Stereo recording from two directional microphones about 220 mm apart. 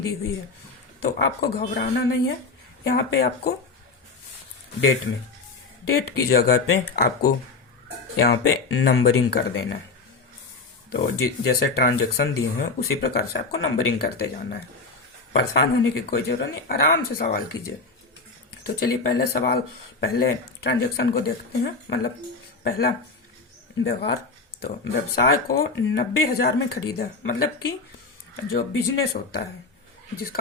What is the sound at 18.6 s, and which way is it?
Speech, 45° left (ahead or behind).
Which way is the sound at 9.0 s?
45° left (ahead or behind).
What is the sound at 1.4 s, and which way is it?
Speech, 45° left (ahead or behind).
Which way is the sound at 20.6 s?
45° left (ahead or behind).